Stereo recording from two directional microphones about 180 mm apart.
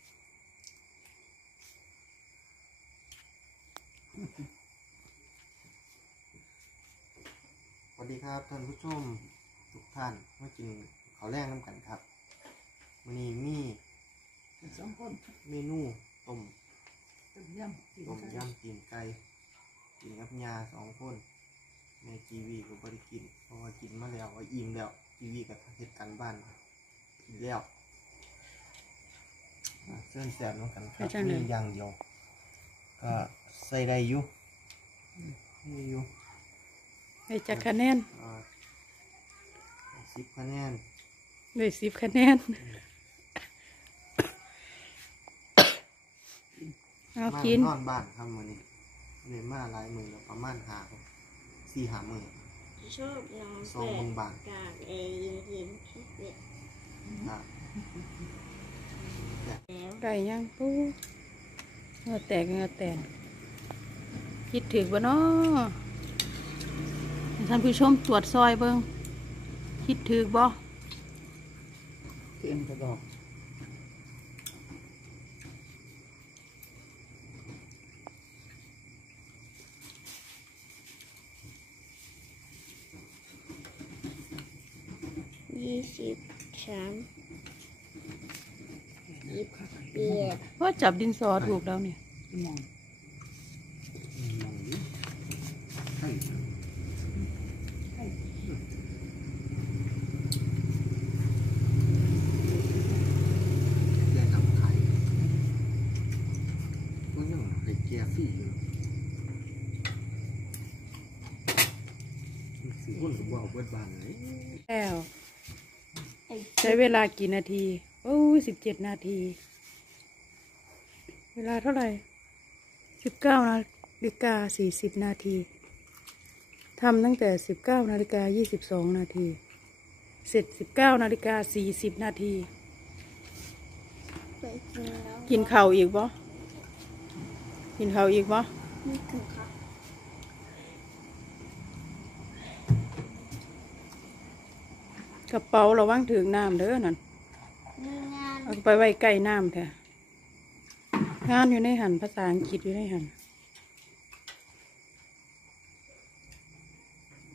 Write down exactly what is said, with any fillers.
สวัสดีครับท่านผู้ชมทุกท่านมากินข้าวแรงน้ำกันครับวันนี้มีสองคนเมนูต้มต้มยำต้มยำตีนไก่กินกับยาสองคนในกีวีก็บริกินเพราะว่ากินมาแล้วว่าอิ่มแล้วกีวีกับเหตุการณ์บ้านกินแล้วเส้นแสบน้องกันครับมีอย่างเดียวก็ใส่ได้อยู่นี่อยู่ได้จักคะแนนสิบคะแนนได้สิบคะแนนเอากินนอนบ้านครับวันนี้เลยมาหลายมือแล้วประมาณหาสี่หามือชอบลองซองบางบางกากเอยินยินเนี่ยไก่ย่างปูเงาแตกเงาแตกคิดถึงบ่เนาะท่านผู้ชมตรวจซอยเบิ้งคิดถึงบ่เตรียมกระดอกยี่สิบสามยี่สิบเอ็ดว่าจับดินสอถูกแล้วเนี่ยมองมองดิใช่ใช่แกทำไข่ก็ยังไข่แกฟี่อยู่สี่คนก็บอกเบิดบานเลยแล้วใช้เวลากี่นาทีโอ้สิบเจ็ดนาทีเวลาเท่าไหร่สิบเก้านาฬิกาสี่สิบนาทีทำตั้งแต่สิบเก้านาฬิกายี่สิบสองนาทีเสร็จสิบเก้านาฬิกาสี่สิบนาทีกินข้าวอีกบ่กินข้าวอีกบ่ไม่ถึงค่ะกระเป๋าเราว่างถึงน้ำเด้อนั่นเอาไปไว้ใกล้น้ำแท้งานอยู่ในหันภาษาอังกฤษอยู่ในหัน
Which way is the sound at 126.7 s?
20° left (ahead or behind).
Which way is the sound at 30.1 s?
20° left (ahead or behind).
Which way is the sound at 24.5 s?
20° left (ahead or behind).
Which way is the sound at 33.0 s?
40° left (ahead or behind).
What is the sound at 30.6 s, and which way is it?
Speech, 5° left (ahead or behind).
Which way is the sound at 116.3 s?
5° left (ahead or behind).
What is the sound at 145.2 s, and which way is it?
Speech, centre (ahead or behind).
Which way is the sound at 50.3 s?
20° left (ahead or behind).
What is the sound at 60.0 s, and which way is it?
Speech, centre (ahead or behind).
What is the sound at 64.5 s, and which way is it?
Speech, centre (ahead or behind).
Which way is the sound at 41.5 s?
Centre (ahead or behind).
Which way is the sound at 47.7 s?
20° left (ahead or behind).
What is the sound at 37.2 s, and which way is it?
Speech, centre (ahead or behind).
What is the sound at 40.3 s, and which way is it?
Speech, 15° left (ahead or behind).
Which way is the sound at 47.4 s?
5° left (ahead or behind).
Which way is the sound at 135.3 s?
Centre (ahead or behind).